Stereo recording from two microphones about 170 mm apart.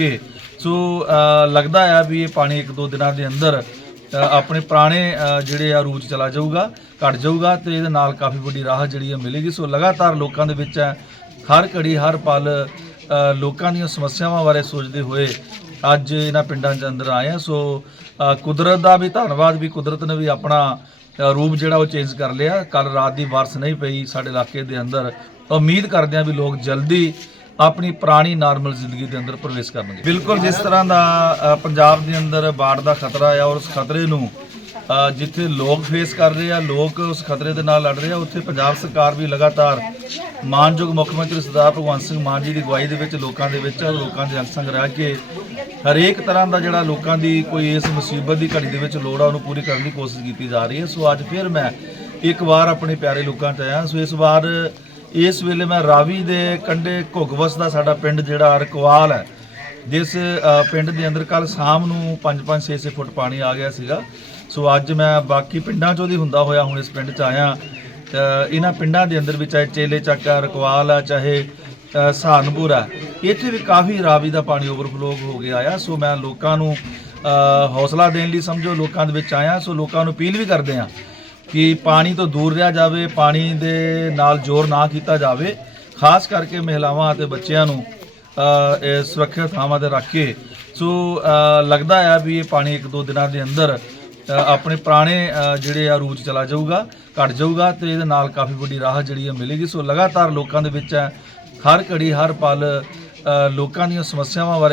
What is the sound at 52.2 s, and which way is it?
A man's voice, 10° right (ahead or behind).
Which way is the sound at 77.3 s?
5° right (ahead or behind).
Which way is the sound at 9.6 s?
5° right (ahead or behind).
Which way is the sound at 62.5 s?
35° right (ahead or behind).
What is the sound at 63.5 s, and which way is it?
A man's voice, 5° right (ahead or behind).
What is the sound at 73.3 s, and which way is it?
A man's voice, 10° right (ahead or behind).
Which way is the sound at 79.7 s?
5° right (ahead or behind).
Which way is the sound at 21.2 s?
5° right (ahead or behind).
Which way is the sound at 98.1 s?
30° right (ahead or behind).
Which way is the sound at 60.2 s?
5° right (ahead or behind).